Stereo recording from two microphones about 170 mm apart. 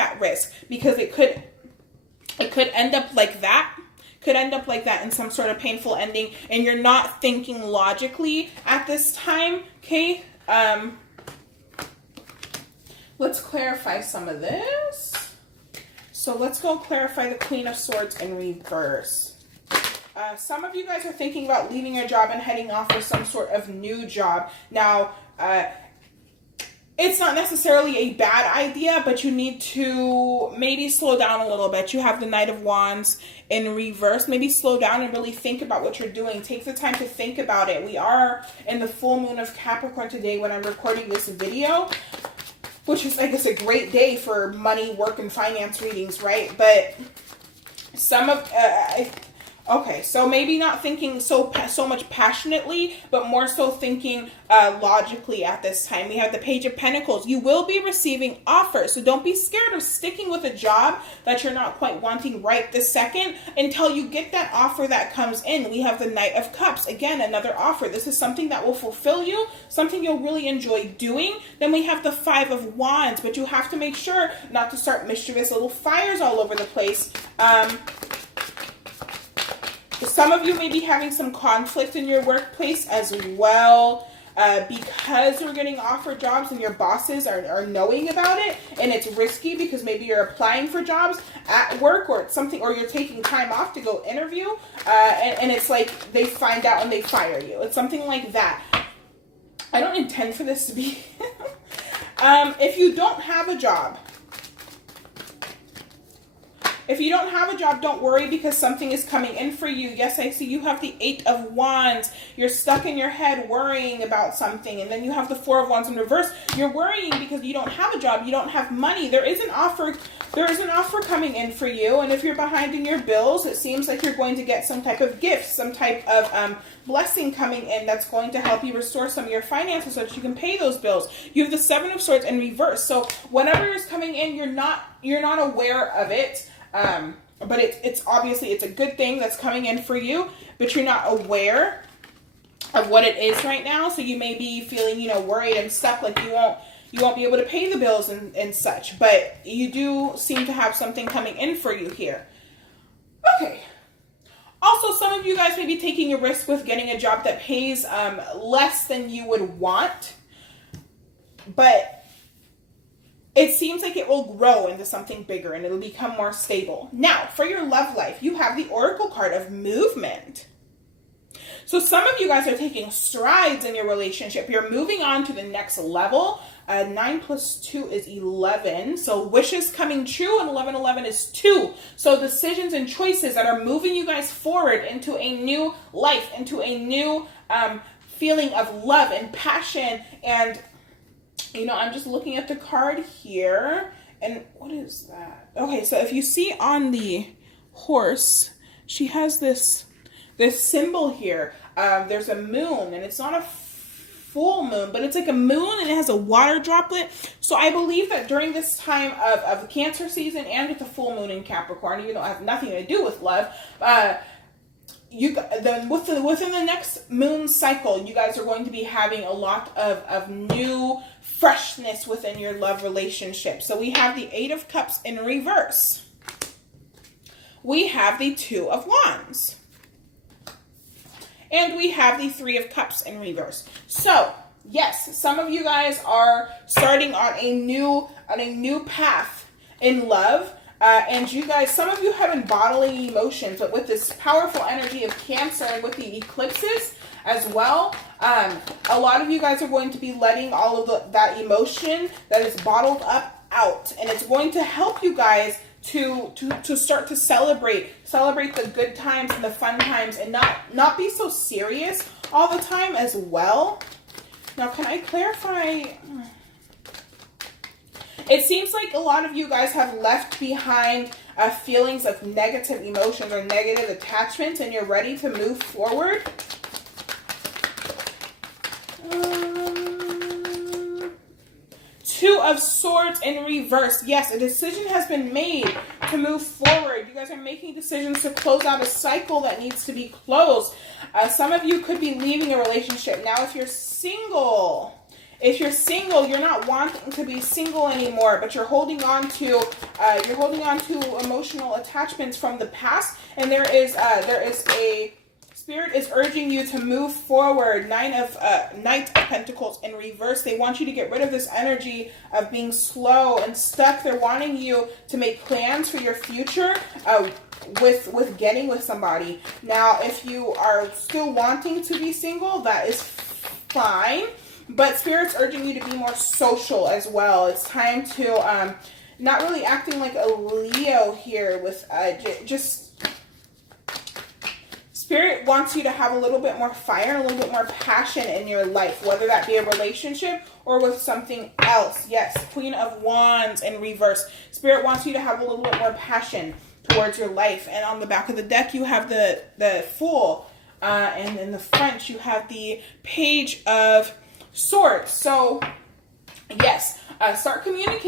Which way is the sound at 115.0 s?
45° left (ahead or behind).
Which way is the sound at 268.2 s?
40° left (ahead or behind).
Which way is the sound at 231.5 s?
45° left (ahead or behind).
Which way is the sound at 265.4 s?
35° left (ahead or behind).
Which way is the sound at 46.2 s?
40° left (ahead or behind).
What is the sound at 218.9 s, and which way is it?
A woman's voice, 50° left (ahead or behind).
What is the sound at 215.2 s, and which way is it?
A woman's voice, 45° left (ahead or behind).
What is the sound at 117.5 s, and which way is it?
Speech, 40° left (ahead or behind).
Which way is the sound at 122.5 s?
30° left (ahead or behind).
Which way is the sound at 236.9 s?
45° left (ahead or behind).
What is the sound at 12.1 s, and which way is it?
Typewriter, 5° left (ahead or behind).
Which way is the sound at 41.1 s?
30° left (ahead or behind).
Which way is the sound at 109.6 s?
40° left (ahead or behind).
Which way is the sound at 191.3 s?
45° left (ahead or behind).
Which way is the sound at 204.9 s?
45° left (ahead or behind).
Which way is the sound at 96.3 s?
35° left (ahead or behind).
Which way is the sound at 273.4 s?
30° left (ahead or behind).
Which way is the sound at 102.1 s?
35° left (ahead or behind).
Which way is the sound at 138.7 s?
35° left (ahead or behind).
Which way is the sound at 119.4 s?
40° left (ahead or behind).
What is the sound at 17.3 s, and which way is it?
A woman's voice, 15° left (ahead or behind).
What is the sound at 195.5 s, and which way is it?
Speech, 45° left (ahead or behind).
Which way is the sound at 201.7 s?
45° left (ahead or behind).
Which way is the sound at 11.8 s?
10° right (ahead or behind).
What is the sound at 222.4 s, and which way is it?
A woman's voice, 45° left (ahead or behind).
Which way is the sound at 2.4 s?
40° left (ahead or behind).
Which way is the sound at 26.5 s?
50° left (ahead or behind).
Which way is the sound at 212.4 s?
40° left (ahead or behind).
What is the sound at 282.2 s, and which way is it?
A woman's voice, 45° left (ahead or behind).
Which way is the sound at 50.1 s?
45° left (ahead or behind).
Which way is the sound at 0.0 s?
40° left (ahead or behind).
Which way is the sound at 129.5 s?
45° left (ahead or behind).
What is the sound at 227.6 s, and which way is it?
A woman's voice, 45° left (ahead or behind).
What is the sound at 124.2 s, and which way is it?
A woman's voice, 35° left (ahead or behind).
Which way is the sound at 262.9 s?
40° left (ahead or behind).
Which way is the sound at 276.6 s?
25° left (ahead or behind).